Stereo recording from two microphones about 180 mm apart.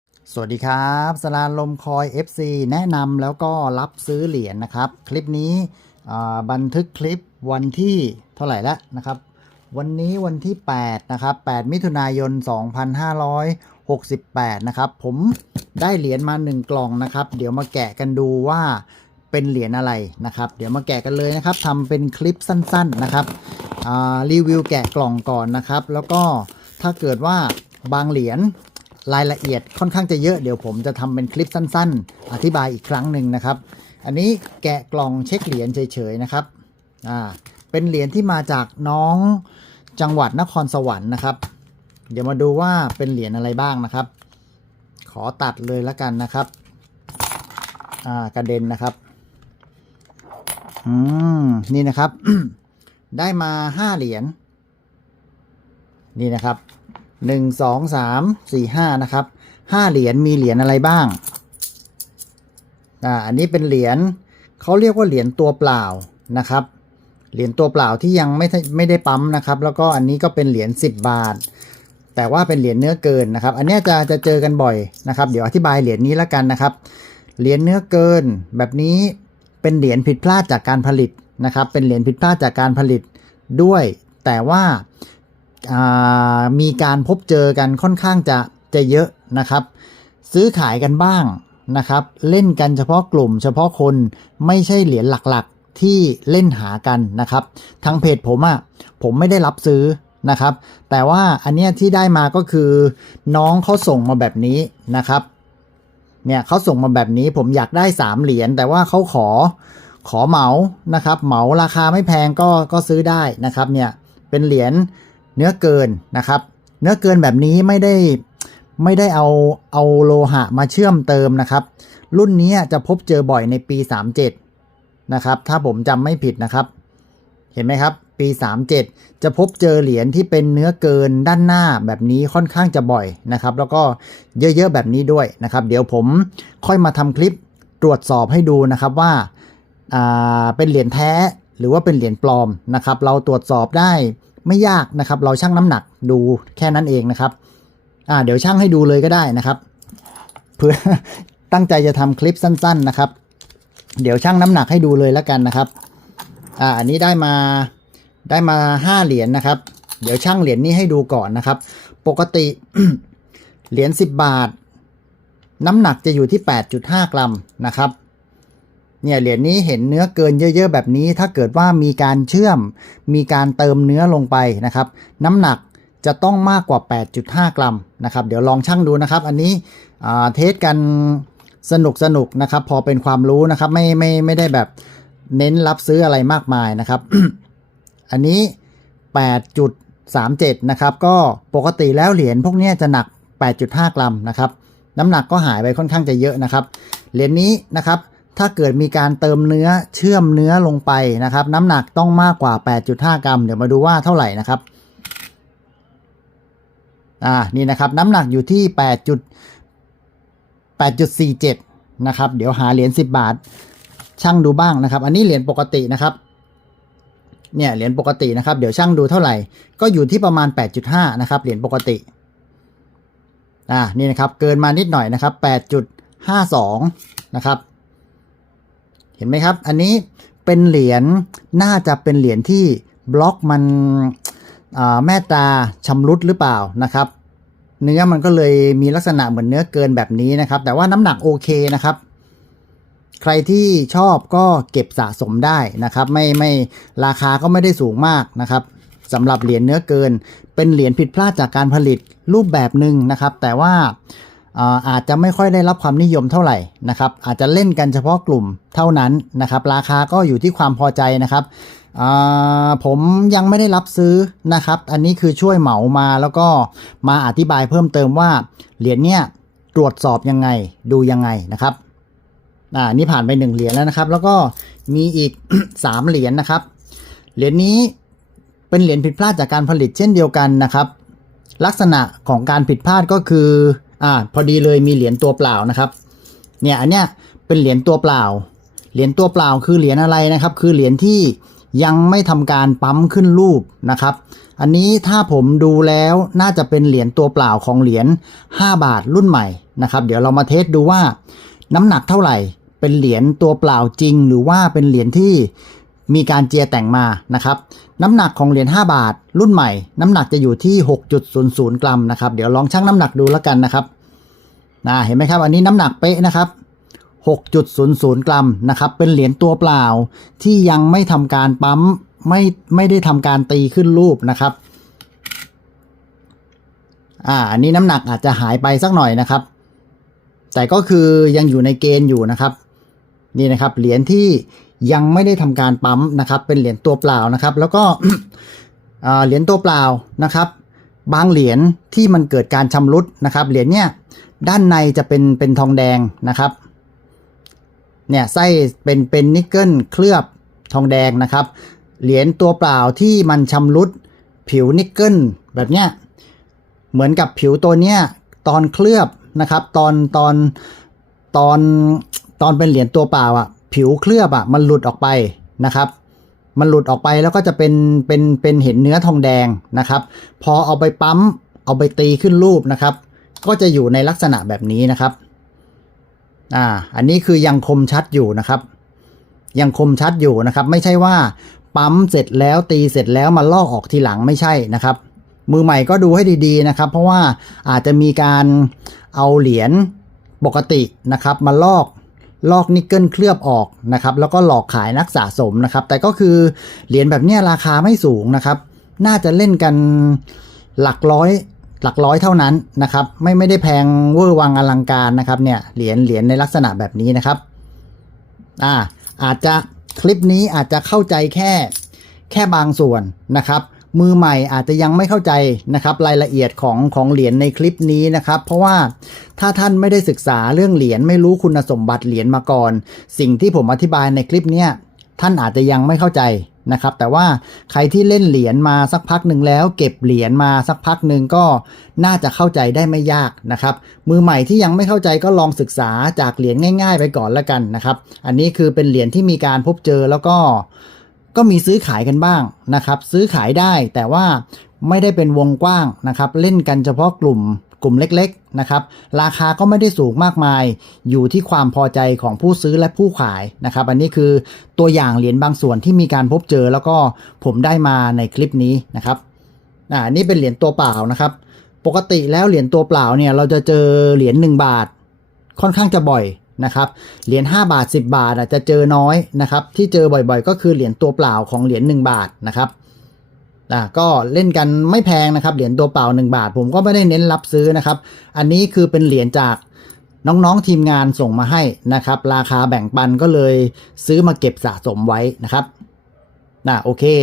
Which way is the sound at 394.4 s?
20° left (ahead or behind).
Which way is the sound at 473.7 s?
25° left (ahead or behind).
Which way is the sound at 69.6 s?
15° left (ahead or behind).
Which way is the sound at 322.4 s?
25° left (ahead or behind).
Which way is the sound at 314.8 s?
25° left (ahead or behind).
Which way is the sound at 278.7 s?
25° left (ahead or behind).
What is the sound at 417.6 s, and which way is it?
Speech, 20° left (ahead or behind).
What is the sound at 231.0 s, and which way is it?
Speech, 10° left (ahead or behind).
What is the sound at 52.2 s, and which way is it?
Speech, 10° left (ahead or behind).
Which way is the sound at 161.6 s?
20° left (ahead or behind).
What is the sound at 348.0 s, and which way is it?
Speech, 20° left (ahead or behind).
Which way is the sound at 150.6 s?
15° left (ahead or behind).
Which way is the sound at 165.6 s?
15° left (ahead or behind).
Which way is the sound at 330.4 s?
25° left (ahead or behind).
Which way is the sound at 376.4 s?
25° left (ahead or behind).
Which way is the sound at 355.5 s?
30° left (ahead or behind).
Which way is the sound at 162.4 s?
15° left (ahead or behind).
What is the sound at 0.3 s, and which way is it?
Speech, 20° left (ahead or behind).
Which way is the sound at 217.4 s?
25° left (ahead or behind).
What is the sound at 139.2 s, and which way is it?
Speech, 20° left (ahead or behind).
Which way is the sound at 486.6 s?
25° left (ahead or behind).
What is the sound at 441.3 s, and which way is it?
Speech, 25° left (ahead or behind).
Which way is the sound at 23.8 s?
25° left (ahead or behind).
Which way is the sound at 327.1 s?
25° left (ahead or behind).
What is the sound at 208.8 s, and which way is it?
Speech, 20° left (ahead or behind).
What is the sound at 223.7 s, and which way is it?
Speech, 20° left (ahead or behind).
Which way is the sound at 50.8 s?
5° left (ahead or behind).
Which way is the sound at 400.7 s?
25° left (ahead or behind).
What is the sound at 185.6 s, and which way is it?
Speech, 20° left (ahead or behind).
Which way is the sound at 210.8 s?
20° left (ahead or behind).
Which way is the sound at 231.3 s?
20° left (ahead or behind).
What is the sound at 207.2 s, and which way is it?
Speech, 20° left (ahead or behind).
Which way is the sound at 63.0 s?
20° left (ahead or behind).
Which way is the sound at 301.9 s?
30° left (ahead or behind).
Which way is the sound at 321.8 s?
15° left (ahead or behind).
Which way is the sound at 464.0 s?
30° left (ahead or behind).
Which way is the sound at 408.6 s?
25° left (ahead or behind).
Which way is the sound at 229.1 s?
20° left (ahead or behind).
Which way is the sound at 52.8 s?
20° left (ahead or behind).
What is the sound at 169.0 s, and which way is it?
Speech, 20° left (ahead or behind).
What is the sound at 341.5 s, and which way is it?
Speech, 10° left (ahead or behind).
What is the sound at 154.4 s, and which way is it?
Speech, 15° left (ahead or behind).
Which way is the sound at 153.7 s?
15° left (ahead or behind).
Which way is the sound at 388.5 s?
10° left (ahead or behind).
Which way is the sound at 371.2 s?
20° left (ahead or behind).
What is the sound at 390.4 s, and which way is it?
Speech, 25° left (ahead or behind).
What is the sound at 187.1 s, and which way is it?
Speech, 10° left (ahead or behind).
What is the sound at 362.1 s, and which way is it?
Speech, 30° left (ahead or behind).